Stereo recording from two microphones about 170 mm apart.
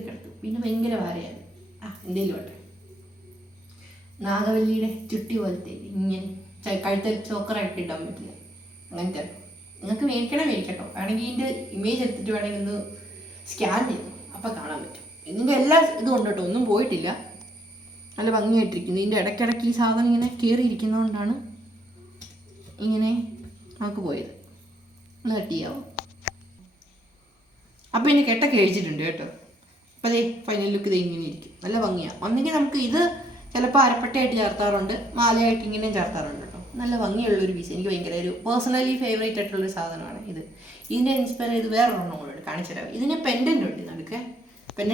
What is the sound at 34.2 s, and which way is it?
A woman's voice, 30° right (ahead or behind).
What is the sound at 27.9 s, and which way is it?
A woman's voice, 35° right (ahead or behind).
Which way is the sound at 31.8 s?
25° right (ahead or behind).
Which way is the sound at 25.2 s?
25° right (ahead or behind).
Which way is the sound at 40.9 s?
5° right (ahead or behind).